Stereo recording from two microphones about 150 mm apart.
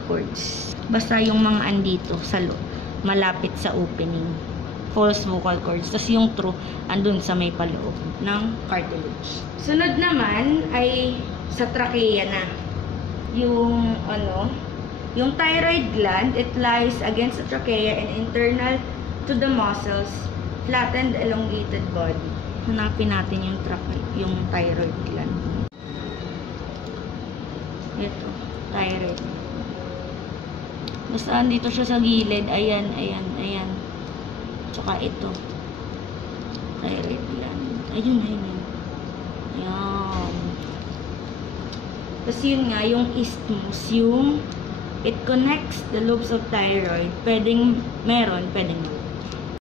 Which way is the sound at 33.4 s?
45° right (ahead or behind).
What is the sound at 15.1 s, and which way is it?
A woman's voice, 60° right (ahead or behind).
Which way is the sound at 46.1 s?
50° right (ahead or behind).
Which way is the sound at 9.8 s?
65° right (ahead or behind).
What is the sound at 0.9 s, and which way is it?
A woman's voice, 70° right (ahead or behind).